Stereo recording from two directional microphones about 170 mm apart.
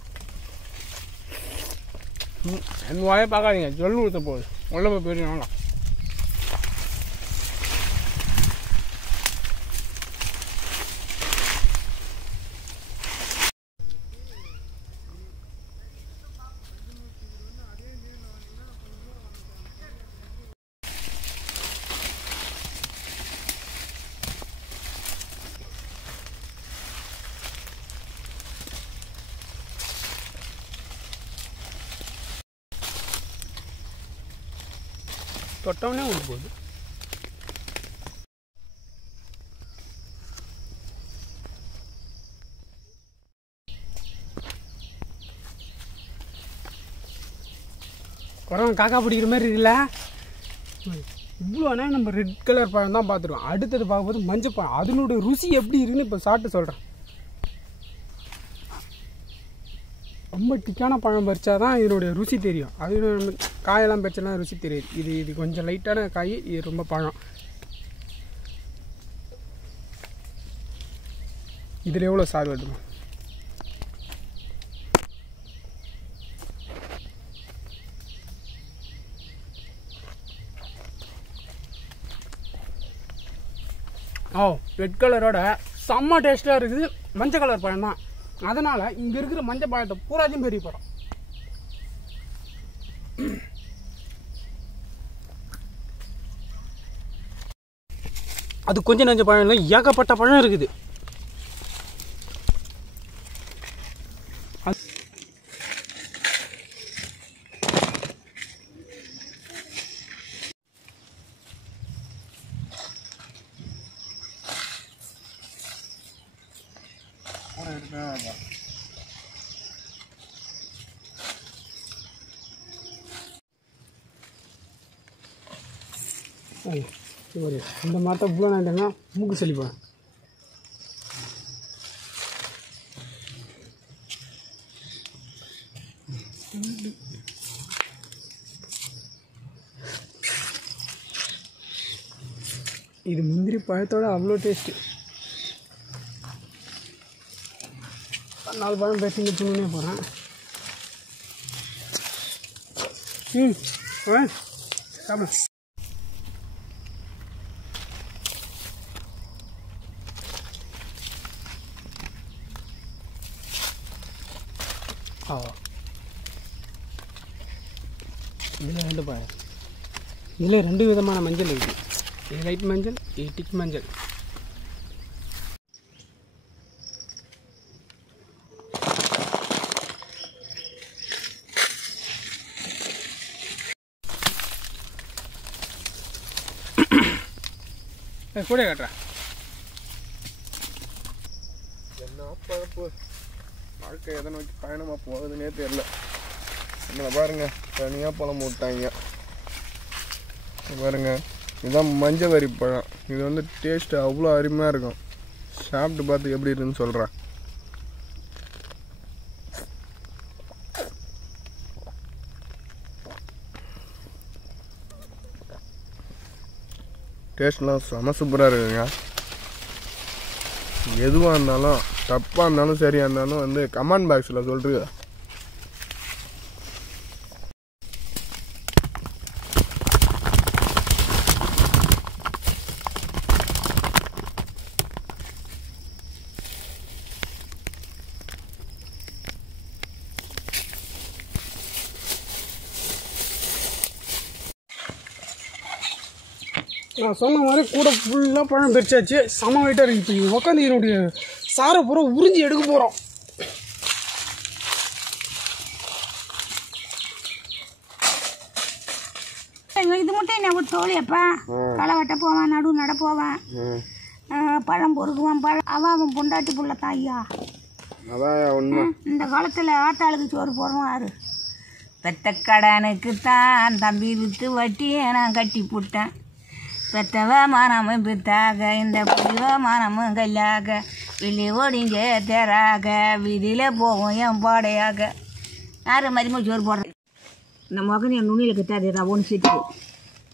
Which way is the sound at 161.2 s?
15° right (ahead or behind).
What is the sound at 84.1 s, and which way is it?
Speech, 10° left (ahead or behind).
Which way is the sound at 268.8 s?
10° left (ahead or behind).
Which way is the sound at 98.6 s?
20° left (ahead or behind).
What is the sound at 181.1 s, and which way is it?
Crushing, 90° left.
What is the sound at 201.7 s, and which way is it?
Speech, 20° right (ahead or behind).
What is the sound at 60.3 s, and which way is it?
Speech, 25° left (ahead or behind).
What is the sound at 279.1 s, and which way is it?
Speech, 25° left (ahead or behind).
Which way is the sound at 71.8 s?
5° left (ahead or behind).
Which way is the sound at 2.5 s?
Centre (ahead or behind).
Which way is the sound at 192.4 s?
10° right (ahead or behind).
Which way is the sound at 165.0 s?
25° left (ahead or behind).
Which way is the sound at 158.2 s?
40° left (ahead or behind).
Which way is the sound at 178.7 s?
10° left (ahead or behind).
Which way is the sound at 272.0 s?
10° left (ahead or behind).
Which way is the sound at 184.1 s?
5° right (ahead or behind).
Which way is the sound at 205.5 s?
10° left (ahead or behind).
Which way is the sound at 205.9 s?
5° left (ahead or behind).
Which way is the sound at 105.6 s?
90° left.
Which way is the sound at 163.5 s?
30° left (ahead or behind).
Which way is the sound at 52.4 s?
20° left (ahead or behind).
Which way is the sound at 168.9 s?
30° left (ahead or behind).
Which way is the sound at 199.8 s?
10° right (ahead or behind).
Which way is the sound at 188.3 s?
5° left (ahead or behind).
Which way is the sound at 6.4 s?
10° left (ahead or behind).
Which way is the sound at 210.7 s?
15° left (ahead or behind).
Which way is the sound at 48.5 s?
20° left (ahead or behind).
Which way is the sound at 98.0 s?
45° left (ahead or behind).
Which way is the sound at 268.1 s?
55° right (ahead or behind).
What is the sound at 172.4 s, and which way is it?
Speech, 10° left (ahead or behind).